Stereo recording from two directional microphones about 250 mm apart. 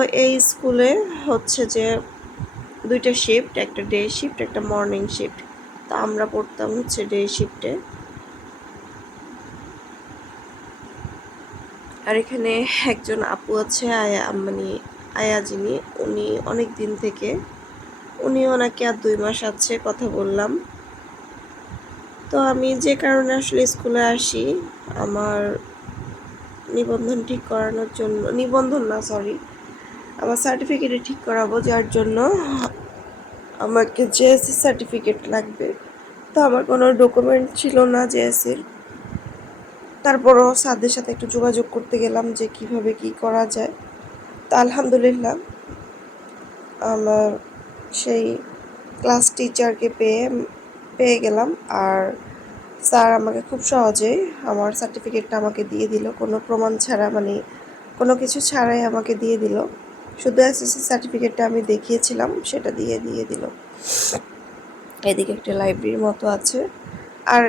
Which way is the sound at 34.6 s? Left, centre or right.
Centre.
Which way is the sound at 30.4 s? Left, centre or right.
Centre.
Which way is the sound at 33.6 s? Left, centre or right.
Centre.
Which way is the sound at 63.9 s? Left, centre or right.
Right.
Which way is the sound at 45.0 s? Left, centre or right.
Centre.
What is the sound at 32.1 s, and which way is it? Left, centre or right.
Speech, centre.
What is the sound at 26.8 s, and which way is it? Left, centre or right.
Speech, centre.